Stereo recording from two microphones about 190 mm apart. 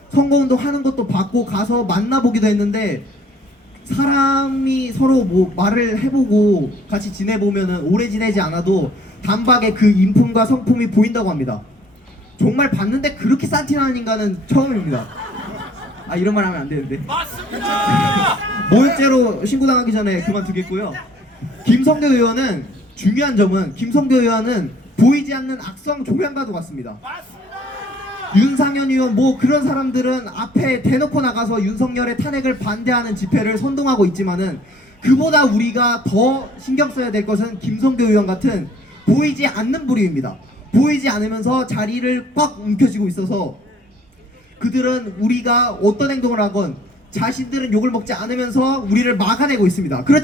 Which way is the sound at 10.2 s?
65° left (ahead or behind).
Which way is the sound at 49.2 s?
40° left (ahead or behind).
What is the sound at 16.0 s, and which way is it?
Speech, 65° left (ahead or behind).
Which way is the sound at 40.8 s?
70° left (ahead or behind).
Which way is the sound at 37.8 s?
65° left (ahead or behind).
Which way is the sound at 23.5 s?
65° left (ahead or behind).